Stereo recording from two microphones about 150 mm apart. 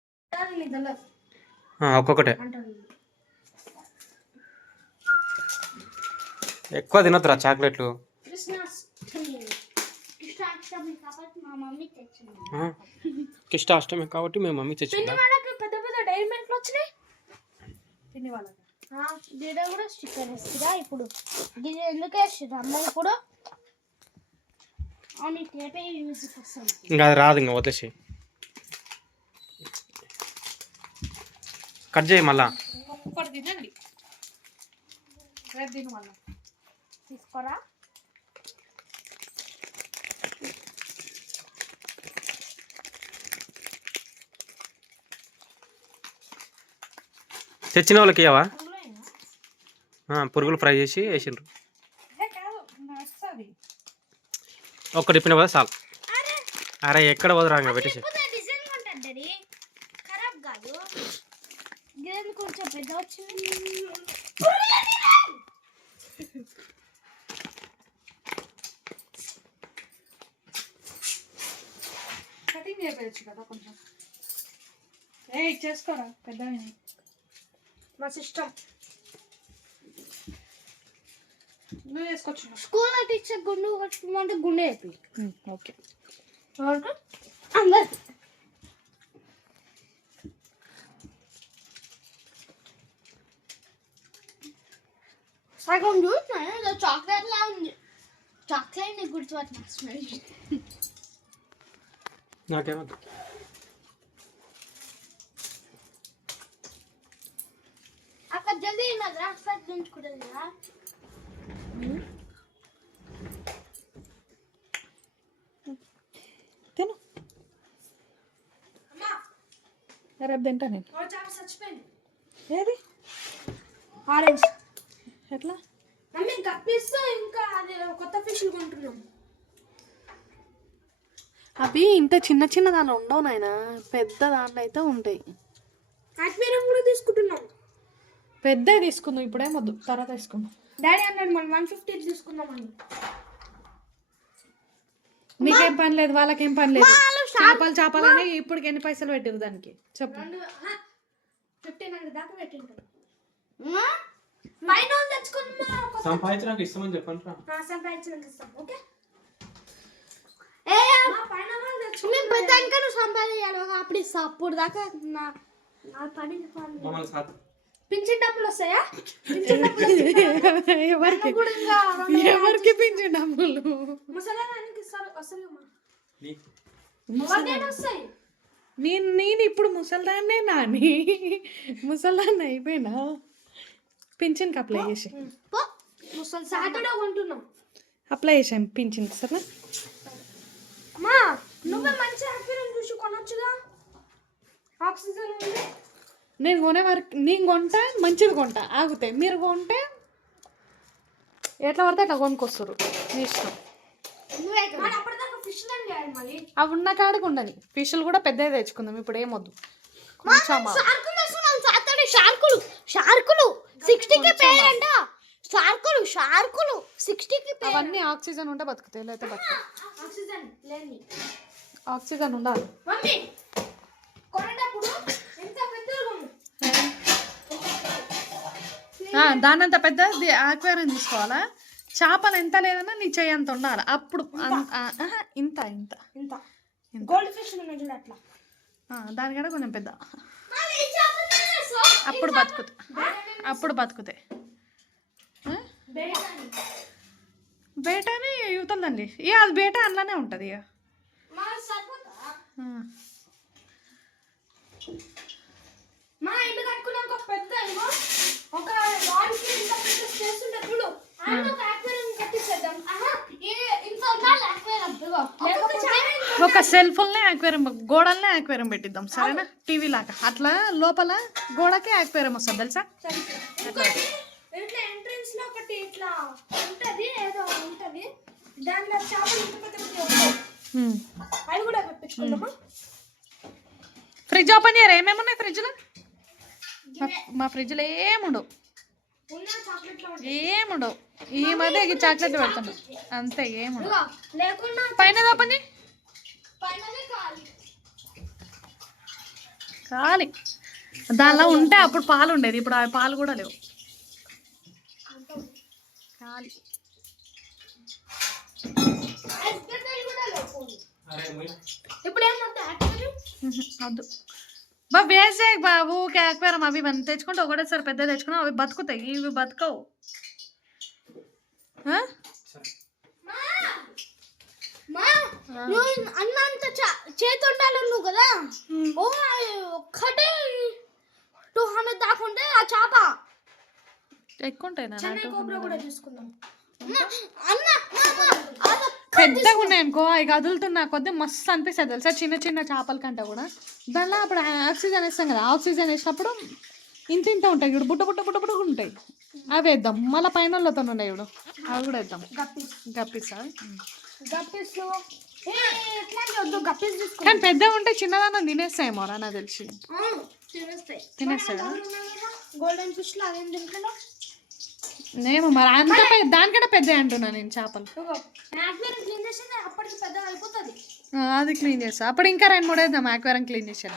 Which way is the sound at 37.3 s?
40° right (ahead or behind).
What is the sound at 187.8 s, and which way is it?
A woman's voice, 70° right (ahead or behind).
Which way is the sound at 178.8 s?
80° right.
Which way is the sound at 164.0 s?
25° right (ahead or behind).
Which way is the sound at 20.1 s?
40° right (ahead or behind).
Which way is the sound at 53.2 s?
40° right (ahead or behind).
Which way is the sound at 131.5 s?
55° right (ahead or behind).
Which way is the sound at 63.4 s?
50° right (ahead or behind).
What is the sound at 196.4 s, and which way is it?
A woman's voice, 50° right (ahead or behind).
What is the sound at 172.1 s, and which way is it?
A woman's voice, 75° right (ahead or behind).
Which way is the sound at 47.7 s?
25° right (ahead or behind).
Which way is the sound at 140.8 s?
55° right (ahead or behind).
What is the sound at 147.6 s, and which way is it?
A woman's voice, 75° right (ahead or behind).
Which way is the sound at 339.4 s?
5° left (ahead or behind).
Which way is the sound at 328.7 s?
10° right (ahead or behind).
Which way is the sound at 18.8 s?
60° right (ahead or behind).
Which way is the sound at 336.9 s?
90° right.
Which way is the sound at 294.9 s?
20° right (ahead or behind).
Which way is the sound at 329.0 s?
40° right (ahead or behind).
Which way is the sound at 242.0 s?
5° left (ahead or behind).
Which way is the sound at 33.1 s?
60° right (ahead or behind).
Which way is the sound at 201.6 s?
10° right (ahead or behind).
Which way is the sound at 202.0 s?
5° left (ahead or behind).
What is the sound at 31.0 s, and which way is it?
Dog, 40° right (ahead or behind).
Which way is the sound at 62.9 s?
60° right (ahead or behind).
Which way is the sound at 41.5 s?
85° right.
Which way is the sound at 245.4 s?
35° left (ahead or behind).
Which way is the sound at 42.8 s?
80° right.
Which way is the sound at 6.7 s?
15° right (ahead or behind).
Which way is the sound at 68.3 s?
Centre (ahead or behind).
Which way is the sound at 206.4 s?
20° right (ahead or behind).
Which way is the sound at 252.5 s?
10° right (ahead or behind).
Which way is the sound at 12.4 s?
20° right (ahead or behind).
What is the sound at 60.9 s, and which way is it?
Zipper, 25° right (ahead or behind).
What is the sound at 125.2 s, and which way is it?
Speech, 50° right (ahead or behind).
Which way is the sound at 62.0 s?
60° right (ahead or behind).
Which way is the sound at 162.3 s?
15° right (ahead or behind).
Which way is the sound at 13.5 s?
45° right (ahead or behind).